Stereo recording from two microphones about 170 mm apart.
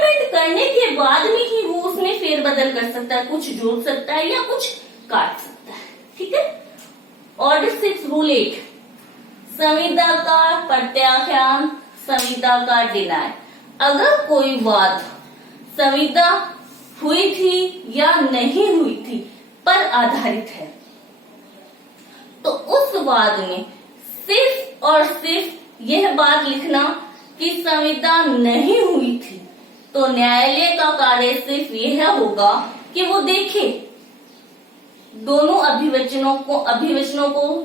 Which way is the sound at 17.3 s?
Centre (ahead or behind).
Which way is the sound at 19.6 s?
Centre (ahead or behind).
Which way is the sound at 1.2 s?
Centre (ahead or behind).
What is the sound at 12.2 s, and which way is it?
A woman's voice, centre (ahead or behind).